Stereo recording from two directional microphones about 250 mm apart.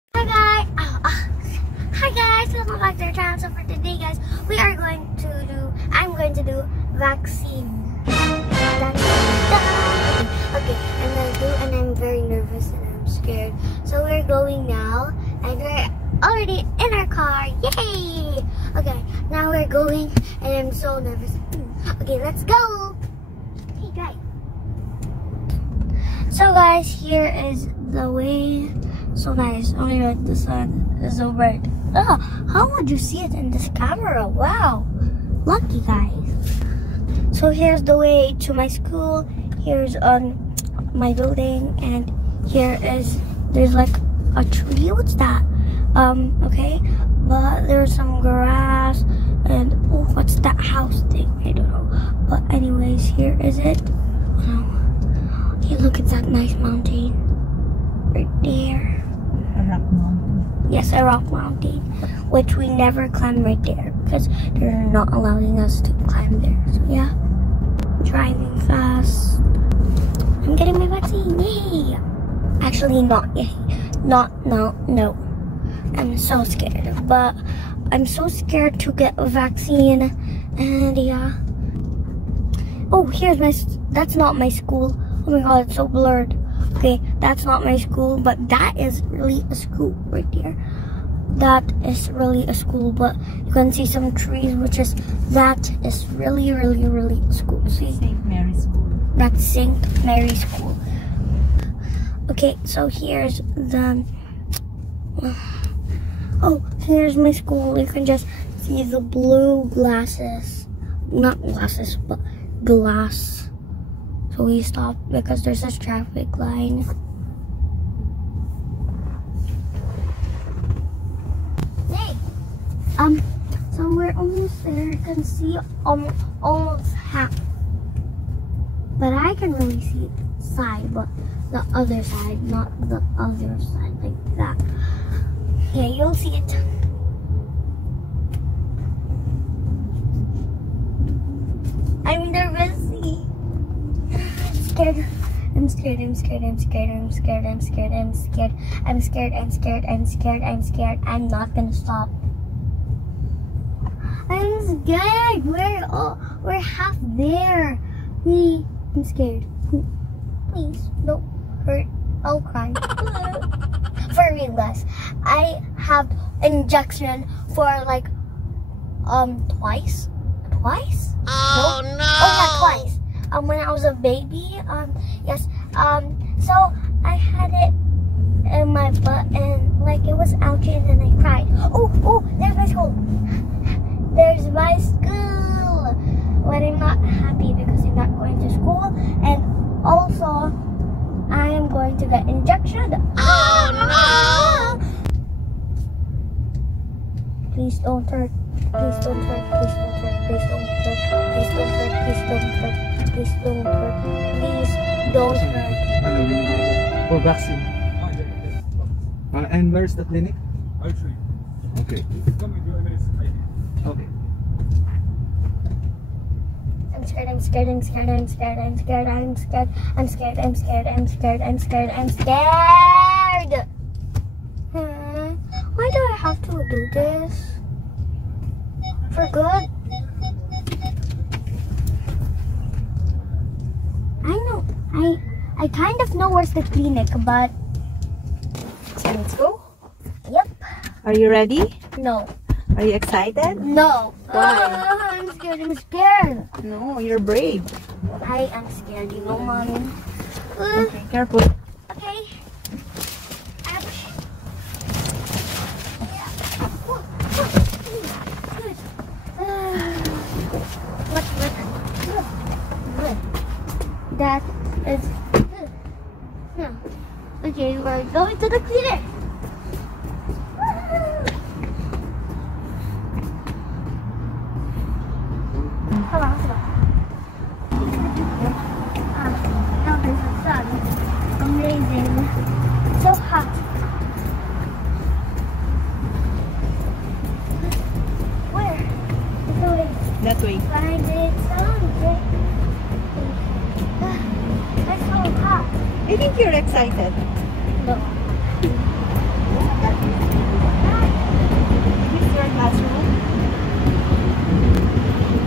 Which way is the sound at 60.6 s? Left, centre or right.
Right.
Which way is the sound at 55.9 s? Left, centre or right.
Right.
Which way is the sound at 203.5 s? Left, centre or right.
Centre.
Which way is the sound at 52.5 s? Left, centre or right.
Centre.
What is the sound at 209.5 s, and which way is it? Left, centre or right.
Speech, left.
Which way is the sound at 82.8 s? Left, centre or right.
Right.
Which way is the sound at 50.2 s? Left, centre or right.
Right.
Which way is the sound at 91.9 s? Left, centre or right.
Right.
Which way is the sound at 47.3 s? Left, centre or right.
Right.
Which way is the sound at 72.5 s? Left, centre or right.
Right.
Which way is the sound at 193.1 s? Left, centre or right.
Centre.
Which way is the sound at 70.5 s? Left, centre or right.
Right.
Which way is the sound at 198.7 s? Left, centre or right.
Centre.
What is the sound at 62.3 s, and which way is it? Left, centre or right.
A woman's voice, right.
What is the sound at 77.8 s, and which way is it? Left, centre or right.
Speech, right.